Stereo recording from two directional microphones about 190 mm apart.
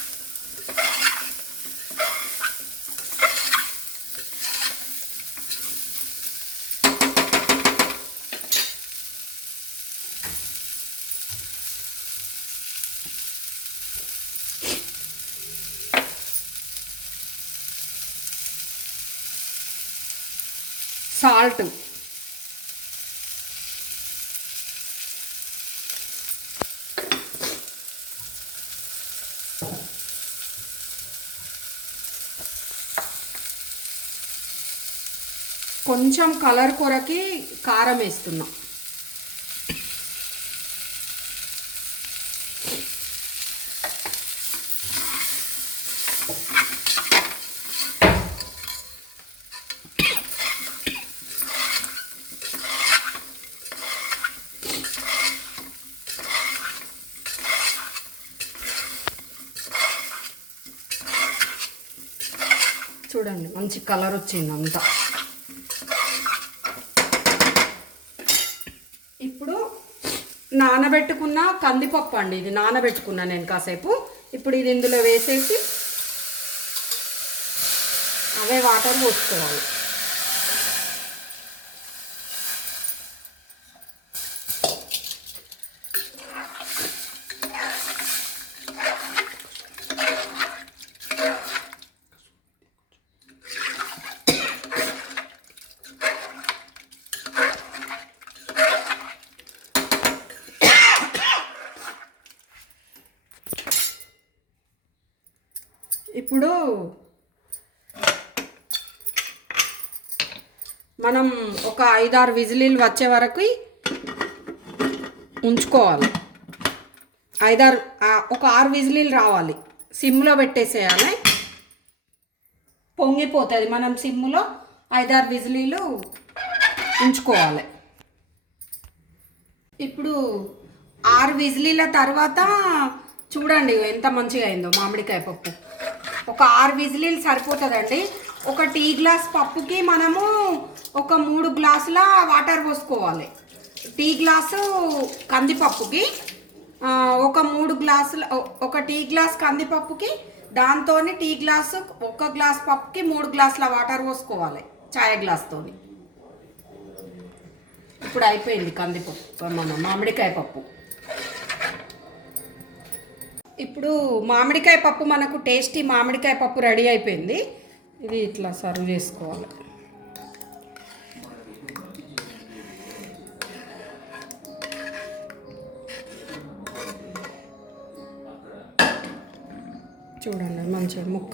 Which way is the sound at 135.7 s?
10° left (ahead or behind).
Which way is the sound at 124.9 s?
45° right (ahead or behind).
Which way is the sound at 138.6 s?
50° right (ahead or behind).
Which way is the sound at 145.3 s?
55° right (ahead or behind).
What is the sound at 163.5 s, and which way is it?
A woman's voice, 55° right (ahead or behind).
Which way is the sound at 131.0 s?
55° right (ahead or behind).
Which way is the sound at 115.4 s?
55° right (ahead or behind).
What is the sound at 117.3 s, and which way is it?
A woman's voice, 55° right (ahead or behind).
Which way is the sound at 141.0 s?
55° right (ahead or behind).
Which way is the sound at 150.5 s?
55° right (ahead or behind).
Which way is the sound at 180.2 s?
50° right (ahead or behind).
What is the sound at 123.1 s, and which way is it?
A woman's voice, 40° right (ahead or behind).